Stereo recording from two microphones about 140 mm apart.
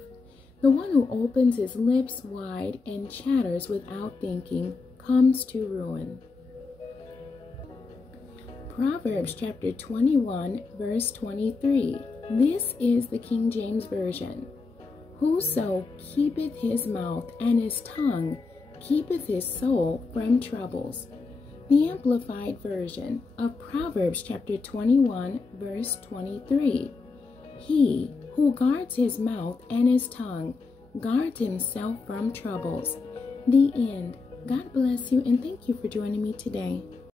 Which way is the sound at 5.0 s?
10° left (ahead or behind).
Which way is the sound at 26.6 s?
10° left (ahead or behind).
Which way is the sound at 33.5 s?
45° left (ahead or behind).